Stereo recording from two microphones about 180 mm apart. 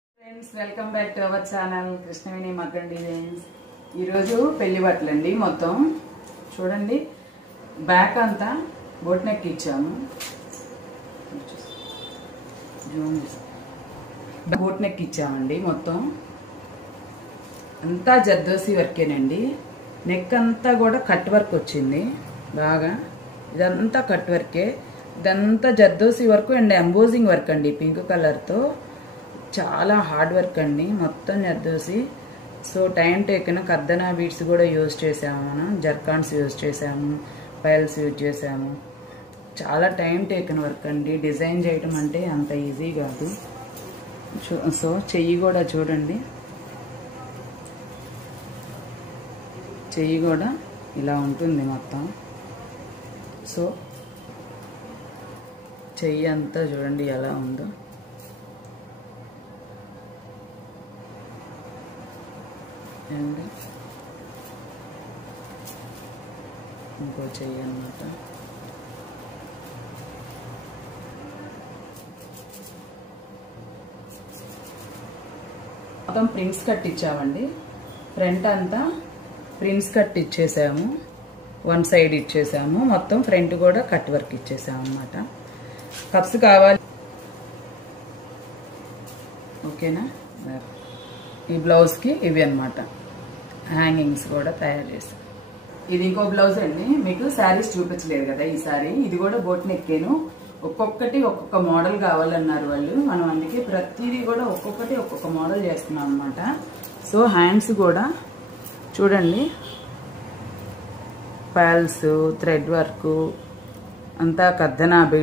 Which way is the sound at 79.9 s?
60° left (ahead or behind).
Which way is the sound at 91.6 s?
60° left (ahead or behind).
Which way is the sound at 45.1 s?
40° left (ahead or behind).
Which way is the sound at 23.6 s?
65° left (ahead or behind).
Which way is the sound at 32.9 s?
65° left (ahead or behind).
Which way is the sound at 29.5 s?
65° left (ahead or behind).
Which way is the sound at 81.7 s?
60° left (ahead or behind).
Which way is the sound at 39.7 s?
65° left (ahead or behind).